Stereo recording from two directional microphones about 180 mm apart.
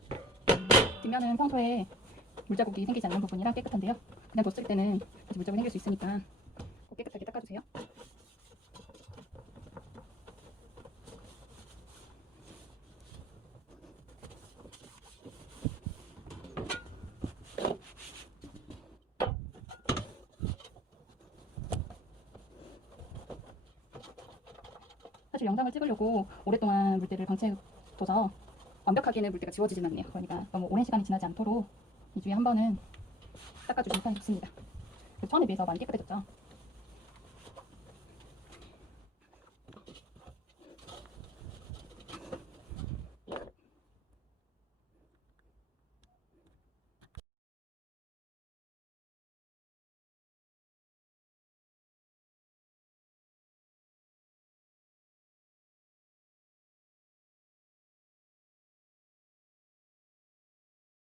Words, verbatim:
뒷면은 평소에 물자국이 생기지 않는 부분이라 깨끗한데요. 그냥 뒀을 때는 물자국이 생길 수 있으니까 꼭 깨끗하게 닦아주세요. 사실 영상을 찍으려고 오랫동안 물때를 방치해둬서 완벽하게는 물때가 지워지진 않네요. 그러니까 너무 오랜 시간이 지나지 않도록 이 주에 한 번은 닦아주시는 편이 좋습니다. 처음에 비해서 많이 깨끗해졌죠.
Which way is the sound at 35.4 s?
45° left (ahead or behind).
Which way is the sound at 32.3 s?
45° left (ahead or behind).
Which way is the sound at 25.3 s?
50° left (ahead or behind).